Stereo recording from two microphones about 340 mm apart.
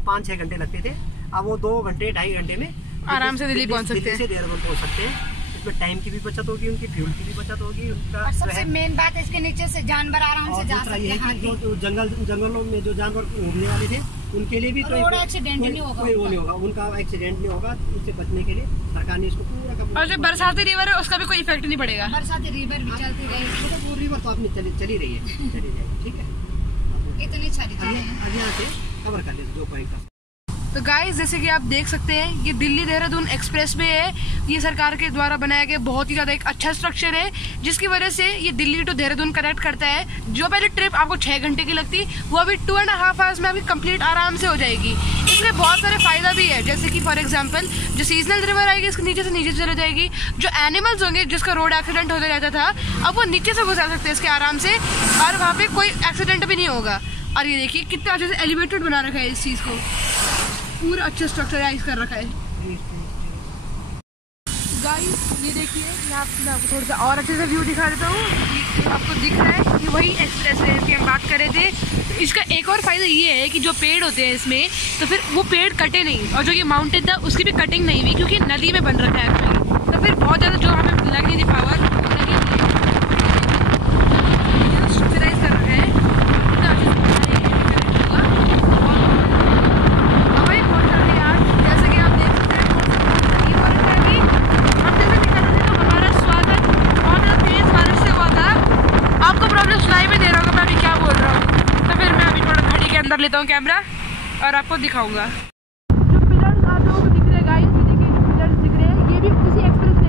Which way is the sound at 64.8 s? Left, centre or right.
Right.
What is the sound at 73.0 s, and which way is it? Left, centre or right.
Speech, left.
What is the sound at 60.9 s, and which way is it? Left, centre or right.
Speech, left.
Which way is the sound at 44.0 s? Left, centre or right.
Centre.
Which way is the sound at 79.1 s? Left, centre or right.
Right.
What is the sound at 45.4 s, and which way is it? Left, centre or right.
Speech, centre.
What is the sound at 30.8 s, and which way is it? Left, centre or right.
Speech, centre.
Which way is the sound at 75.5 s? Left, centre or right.
Left.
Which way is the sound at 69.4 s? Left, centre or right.
Right.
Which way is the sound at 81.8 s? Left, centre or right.
Right.